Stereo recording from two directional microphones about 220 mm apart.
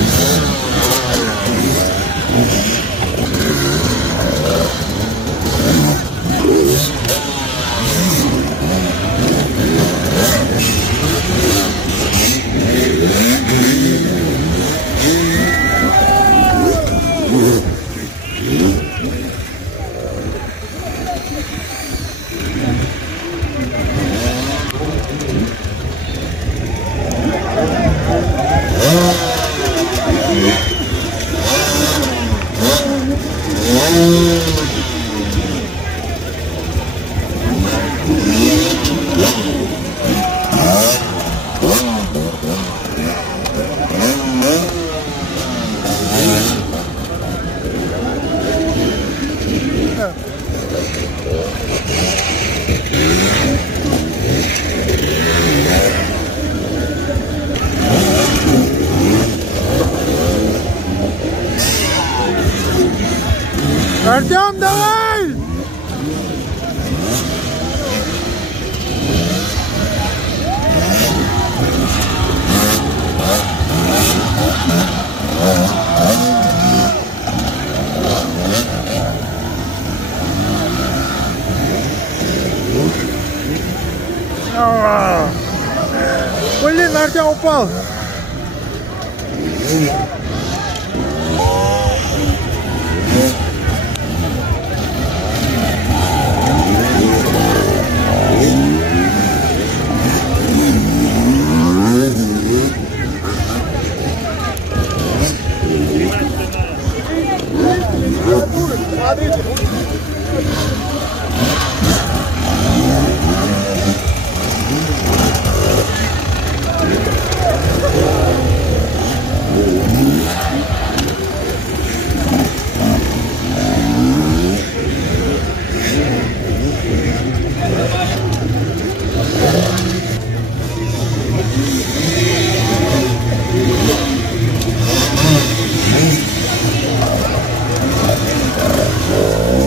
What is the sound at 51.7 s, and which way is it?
Vehicle, 45° left (ahead or behind).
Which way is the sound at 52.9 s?
55° left (ahead or behind).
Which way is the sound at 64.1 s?
5° left (ahead or behind).